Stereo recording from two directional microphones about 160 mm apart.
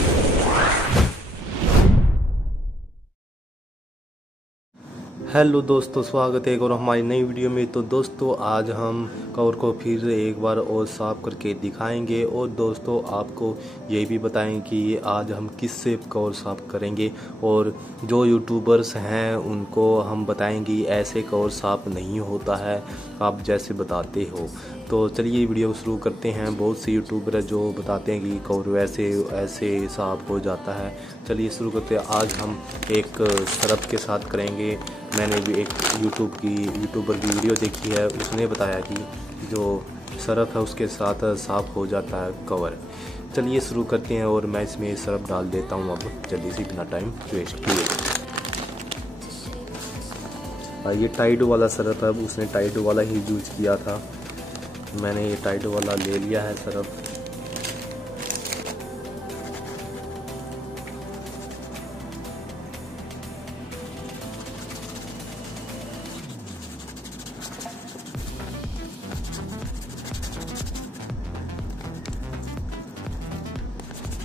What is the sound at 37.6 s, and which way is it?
Speech, centre (ahead or behind).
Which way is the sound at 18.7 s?
Centre (ahead or behind).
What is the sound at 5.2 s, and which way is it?
A man's voice, 5° right (ahead or behind).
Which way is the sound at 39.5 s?
15° right (ahead or behind).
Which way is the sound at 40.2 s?
Centre (ahead or behind).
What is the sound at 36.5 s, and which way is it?
Speech, centre (ahead or behind).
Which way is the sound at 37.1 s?
10° left (ahead or behind).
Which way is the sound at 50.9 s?
20° left (ahead or behind).